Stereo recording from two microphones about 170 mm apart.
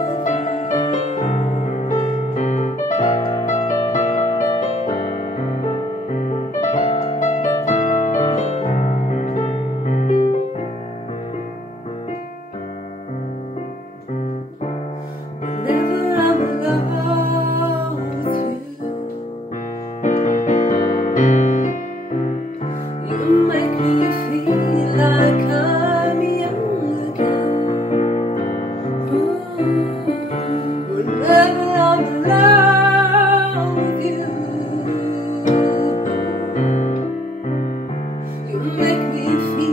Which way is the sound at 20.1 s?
50° left (ahead or behind).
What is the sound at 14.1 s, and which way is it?
Piano, 45° left (ahead or behind).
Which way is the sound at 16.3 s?
55° left (ahead or behind).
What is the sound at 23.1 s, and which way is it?
Music, 50° left (ahead or behind).